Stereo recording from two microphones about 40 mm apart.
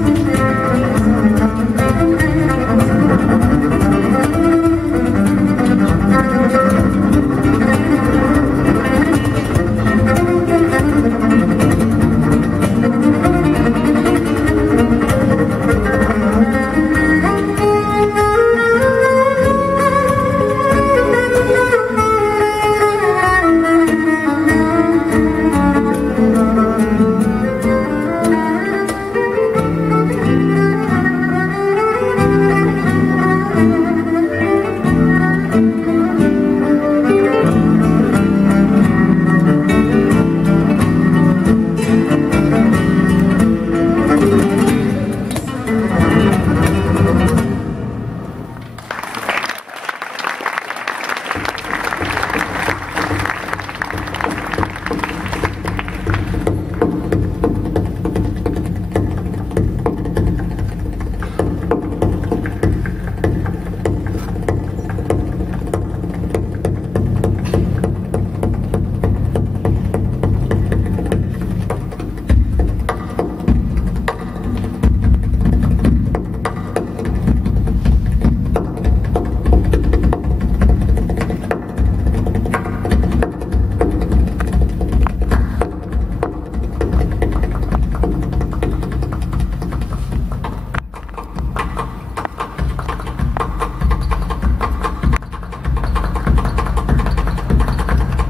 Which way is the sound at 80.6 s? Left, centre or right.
Centre.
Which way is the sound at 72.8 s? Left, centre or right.
Centre.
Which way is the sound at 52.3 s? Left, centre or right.
Centre.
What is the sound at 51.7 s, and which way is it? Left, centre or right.
Applause, right.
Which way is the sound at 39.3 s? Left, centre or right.
Centre.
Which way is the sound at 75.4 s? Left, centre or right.
Centre.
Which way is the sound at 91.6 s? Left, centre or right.
Centre.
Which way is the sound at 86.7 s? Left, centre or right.
Centre.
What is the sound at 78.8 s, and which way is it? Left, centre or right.
Music, centre.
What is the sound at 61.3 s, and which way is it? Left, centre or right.
Music, centre.